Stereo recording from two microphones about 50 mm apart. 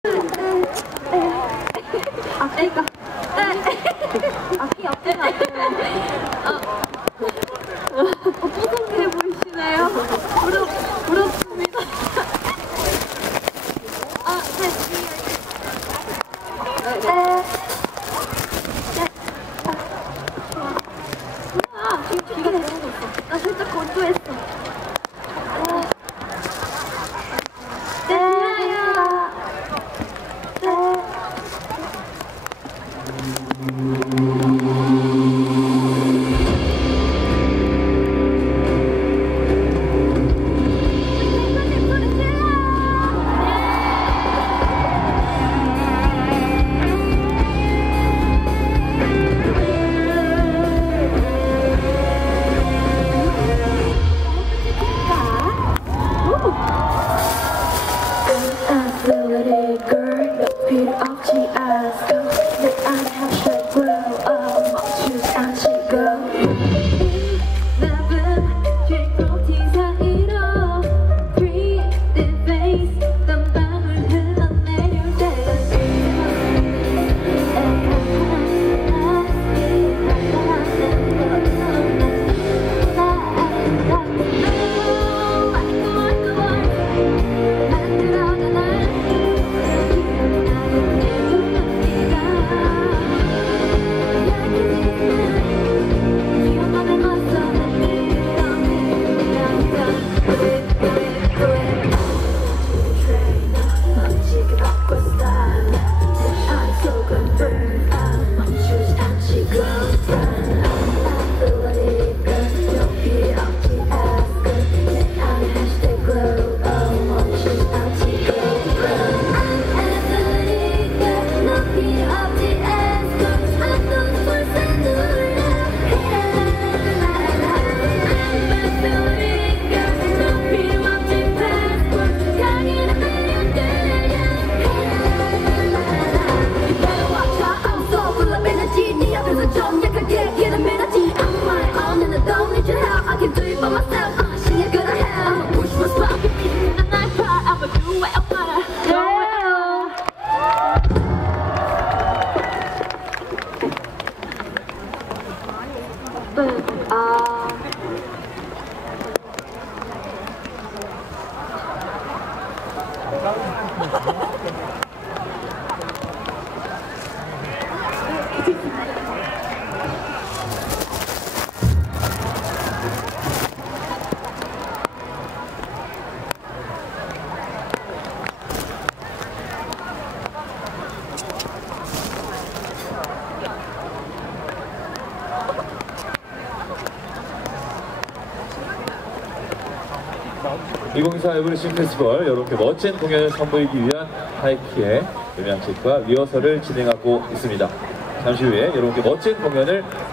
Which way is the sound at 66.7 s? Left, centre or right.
Centre.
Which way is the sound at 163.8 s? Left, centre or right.
Right.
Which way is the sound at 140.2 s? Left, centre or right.
Centre.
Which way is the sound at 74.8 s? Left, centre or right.
Centre.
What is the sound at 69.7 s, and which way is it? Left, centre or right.
Music, centre.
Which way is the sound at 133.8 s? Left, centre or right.
Centre.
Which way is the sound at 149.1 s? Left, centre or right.
Centre.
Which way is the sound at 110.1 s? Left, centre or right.
Centre.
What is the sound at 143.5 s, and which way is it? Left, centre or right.
Music, centre.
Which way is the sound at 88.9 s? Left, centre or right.
Centre.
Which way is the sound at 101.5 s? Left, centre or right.
Centre.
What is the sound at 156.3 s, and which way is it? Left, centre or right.
Speech, centre.